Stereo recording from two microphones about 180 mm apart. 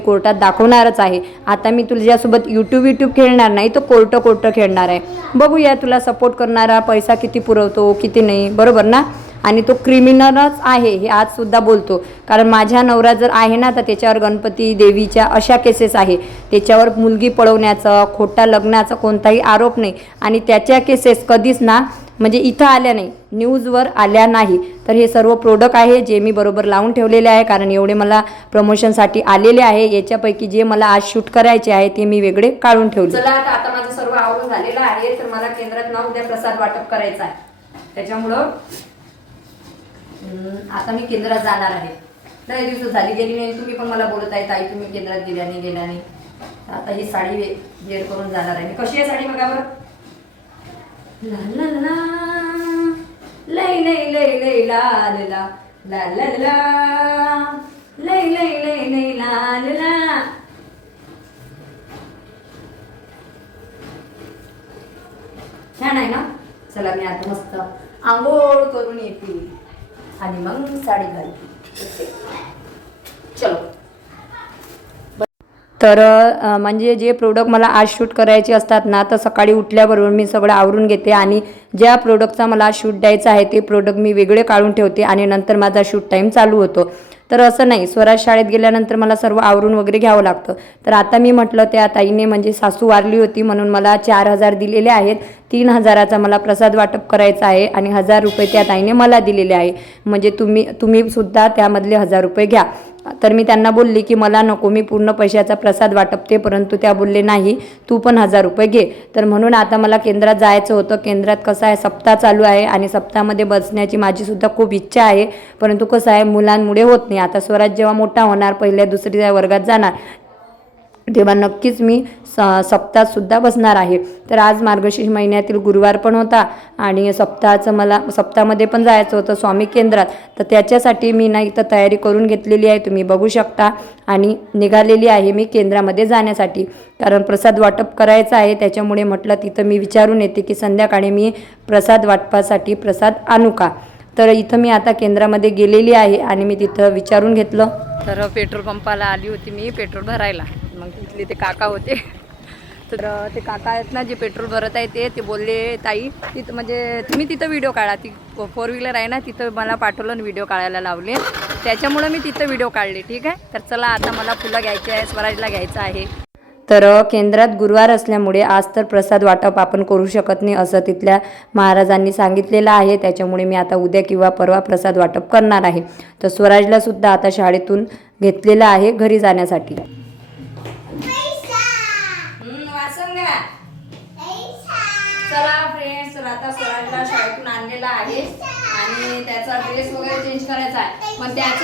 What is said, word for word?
कोर्टात दाखवणारच आहे. आता मी तुझ्यासोबत यूट्यूब यूट्यूब खेळणार नाही, तर कोर्ट कोर्ट खेळणार आहे. बघूया तुला सपोर्ट करणारा पैसा किती पुरवतो किती नाही, बरोबर ना. आणि तो क्रिमिनलच आहे हे आजसुद्धा बोलतो, कारण माझ्या नवरा जर आहे ना तर त्याच्यावर गणपती देवीच्या अशा केसेस आहे, त्याच्यावर मुलगी पळवण्याचं खोटा लग्नाचा कोणताही आरोप नाही. आणि त्याच्या केसेस कधीच ना म्हणजे इथं आल्या नाही, न्यूजवर आल्या नाही. तर हे सर्व प्रोडक्ट आहे जे मी बरोबर लावून ठेवलेले आहे, कारण एवढे मला प्रमोशनसाठी आलेले आहे. याच्यापैकी जे मला आज शूट करायचे आहे ते मी वेगळे काढून ठेवले. चला आता आता माझं सर्व आवरून झालेलं आहे, तर मला केंद्रात ना उद्या प्रसाद वाटप करायचा आहे. त्याच्यामुळं आता मी केंद्रात जाणार आहे. लई दिवस झाली गेली नाही, तुम्ही पण मला बोलत आहे ताई तुम्ही केंद्रात गेल्या नाही गेल्या नाही. आता ही साडी वेअर करून जाणार आहे. कशी आहे साडी बघा बरं. ला ला ला लई लई लई लई लाल ला ला ला ला लई लई लई लई लाल ला. छान आहे ना. चला मी आता मस्त आंघोळ करून येते आणि मग साडी घालते. चलो. तर म्हणजे जे प्रोडक्ट मला आज शूट करायचे असतात ना, तर सकाळी उठल्याबरोबर मी सगळं आवरून घेते आणि ज्या प्रोडक्टचा मला शूट द्यायचा आहे ते प्रोडक्ट मी वेगळे काढून ठेवते आणि नंतर माझा शूट टाईम चालू होतो. तर असं नाही, स्वराज शाळेत गेल्यानंतर मला सर्व आवरून वगैरे घ्यावं लागतं. तर आता मी म्हटलं त्या ताईने म्हणजे सासू वारली होती म्हणून मला चार हजार दिलेले आहेत. तीन हजाराचा मला प्रसाद वाटप करायचा आहे आणि हजार रुपये त्या ताईने मला दिलेले आहे. म्हणजे तुम्ही तुम्ही सुद्धा त्यामधले हजार रुपये घ्या. तर मी त्यांना बोलली की मला नको, मी पूर्ण पैशाचा प्रसाद वाटपते. परंतु त्या बोलले नाही तू पण हजार रुपये घे. तर म्हणून आता मला केंद्रात जायचं होतं. केंद्रात कसं आहे सप्ताह चालू आहे आणि सप्ताहामध्ये बसण्याची माझीसुद्धा खूप इच्छा आहे, परंतु कसं आहे मुलांमुळे होत नाही. आता स्वराज जेव्हा मोठा होणार पहिल्या दुसऱ्या वर्गात जाणार तेव्हा नक्कीच मी स सप्ताहसुद्धा बसणार आहे. तर आज मार्गशीर्ष महिन्यातील गुरुवार पण होता आणि सप्ताहाचं मला सप्ताहामध्ये पण जायचं होतं स्वामी केंद्रात. तर त्याच्यासाठी मी ना इथं तयारी करून घेतलेली आहे, तुम्ही बघू शकता. आणि निघालेली आहे मी केंद्रामध्ये जाण्यासाठी, कारण प्रसाद वाटप करायचं आहे. त्याच्यामुळे म्हटलं तिथं मी विचारून येते की संध्याकाळी मी प्रसाद वाटपासाठी प्रसाद आणू का. तर इथं मी आता केंद्रामध्ये गेलेली आहे आणि मी तिथं विचारून घेतलं. तर पेट्रोल पंपाला आली होती मी पेट्रोल भरायला. मग तिथले ते काका होते, तर ते काका आहेत ना जे पेट्रोल भरत आहे ते ते बोलले ताई तिथं म्हणजे तुम्ही तिथं व्हिडिओ काढा. ती फोर व्हीलर आहे ना तिथं मला पाठवलं आणि व्हिडिओ काढायला लावले, त्याच्यामुळं मी तिथं व्हिडिओ काढले. ठीक आहे. तर चला आता मला फुलं घ्यायची आहे, स्वराजला घ्यायचं आहे. तर केंद्रात गुरुवार असल्यामुळे आज तर प्रसाद वाटप आपण करू शकत नाही असं तिथल्या महाराजांनी सांगितलेलं आहे. त्याच्यामुळे मी आता उद्या किंवा परवा प्रसाद वाटप करणार आहे. तर स्वराजला सुद्धा आता शाळेतून घेतलेलं आहे घरी जाण्यासाठी. चला फ्रेंड्स, तर आता स्वराजला शाळेतून आणलेला आहे आणि त्याचा ड्रेस वगैरे चेंज करायचा आहे. पण त्याचं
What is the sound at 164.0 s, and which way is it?
Speech, 5° right (ahead or behind).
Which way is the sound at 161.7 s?
10° right (ahead or behind).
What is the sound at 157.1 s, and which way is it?
A woman's voice, 5° left (ahead or behind).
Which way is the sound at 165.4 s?
10° left (ahead or behind).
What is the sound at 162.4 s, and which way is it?
A woman's voice, 10° left (ahead or behind).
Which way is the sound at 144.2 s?
Centre (ahead or behind).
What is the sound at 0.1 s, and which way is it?
A woman's voice, 5° left (ahead or behind).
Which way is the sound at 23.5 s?
10° left (ahead or behind).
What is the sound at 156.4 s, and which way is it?
Speech, 20° left (ahead or behind).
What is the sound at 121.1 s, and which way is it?
A woman's voice, 5° left (ahead or behind).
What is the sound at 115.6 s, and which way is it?
A woman's voice, 10° left (ahead or behind).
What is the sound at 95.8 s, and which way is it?
A woman's voice, 5° left (ahead or behind).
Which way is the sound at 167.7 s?
Centre (ahead or behind).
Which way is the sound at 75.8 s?
5° left (ahead or behind).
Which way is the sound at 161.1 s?
10° right (ahead or behind).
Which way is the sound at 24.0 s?
Centre (ahead or behind).